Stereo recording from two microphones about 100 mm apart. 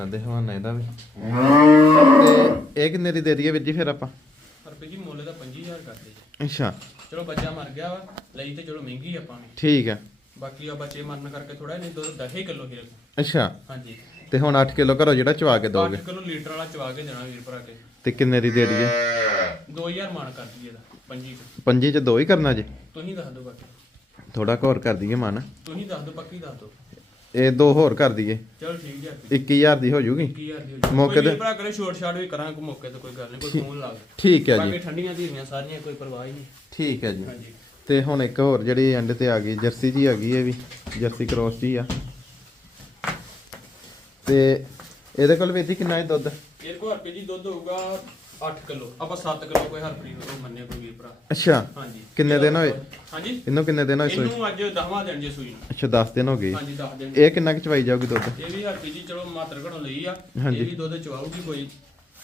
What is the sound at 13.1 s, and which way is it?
Speech, 40° left (ahead or behind).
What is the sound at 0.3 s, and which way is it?
Speech, 25° left (ahead or behind).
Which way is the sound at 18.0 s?
25° left (ahead or behind).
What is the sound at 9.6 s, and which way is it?
Speech, 35° left (ahead or behind).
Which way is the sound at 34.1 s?
60° left (ahead or behind).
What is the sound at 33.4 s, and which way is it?
A man's voice, 50° left (ahead or behind).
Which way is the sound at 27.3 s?
30° left (ahead or behind).